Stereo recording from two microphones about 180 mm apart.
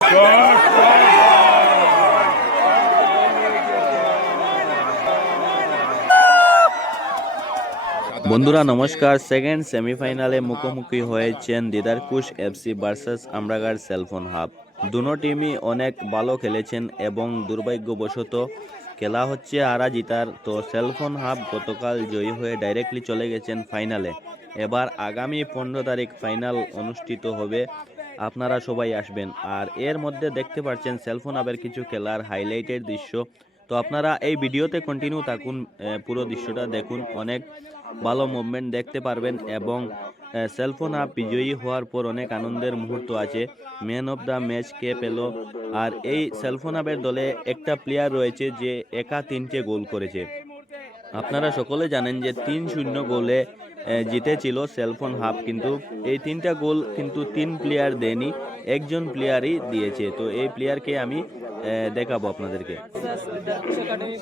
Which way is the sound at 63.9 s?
25° right (ahead or behind).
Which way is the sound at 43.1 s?
Centre (ahead or behind).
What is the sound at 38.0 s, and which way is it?
A man's voice, centre (ahead or behind).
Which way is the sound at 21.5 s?
Centre (ahead or behind).